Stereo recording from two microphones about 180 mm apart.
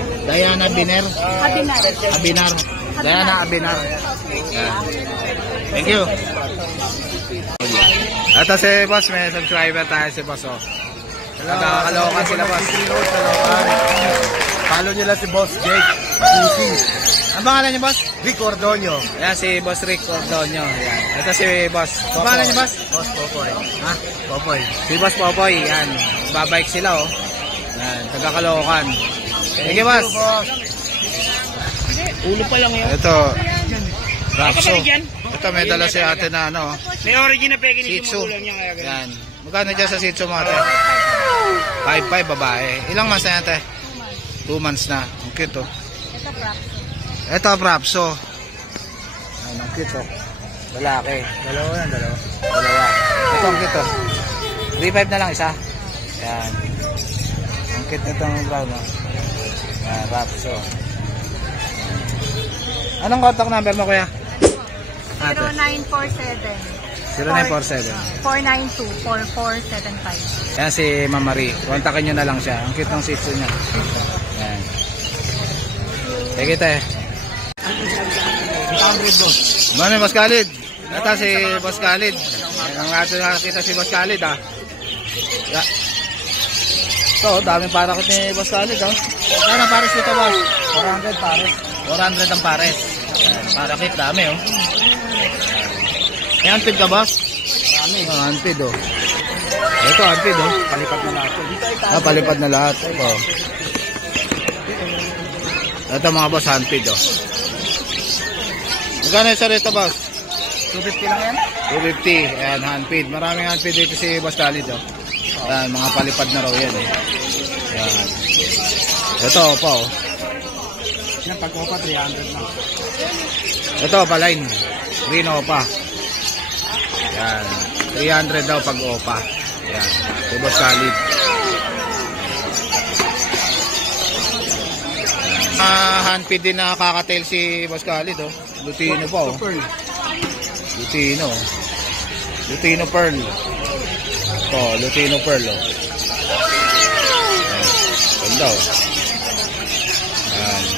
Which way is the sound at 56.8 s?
75° left (ahead or behind).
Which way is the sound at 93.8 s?
Centre (ahead or behind).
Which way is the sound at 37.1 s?
40° left (ahead or behind).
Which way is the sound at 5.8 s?
Centre (ahead or behind).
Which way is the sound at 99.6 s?
5° left (ahead or behind).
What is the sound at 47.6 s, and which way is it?
Speech, 5° left (ahead or behind).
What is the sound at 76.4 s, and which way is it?
Speech, 5° right (ahead or behind).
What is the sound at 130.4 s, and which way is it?
Speech, centre (ahead or behind).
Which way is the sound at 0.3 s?
40° left (ahead or behind).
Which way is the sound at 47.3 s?
15° left (ahead or behind).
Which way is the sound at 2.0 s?
45° left (ahead or behind).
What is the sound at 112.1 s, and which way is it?
Speech, centre (ahead or behind).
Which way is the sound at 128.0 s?
5° right (ahead or behind).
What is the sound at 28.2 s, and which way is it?
Speech, centre (ahead or behind).